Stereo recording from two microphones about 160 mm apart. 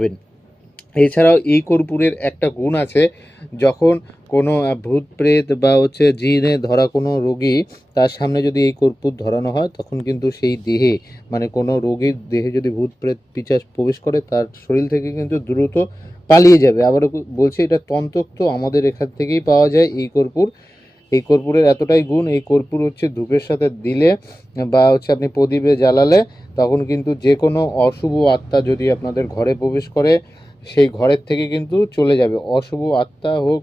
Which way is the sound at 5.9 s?
90° left.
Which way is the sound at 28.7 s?
20° left (ahead or behind).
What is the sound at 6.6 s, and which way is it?
Speech, 25° left (ahead or behind).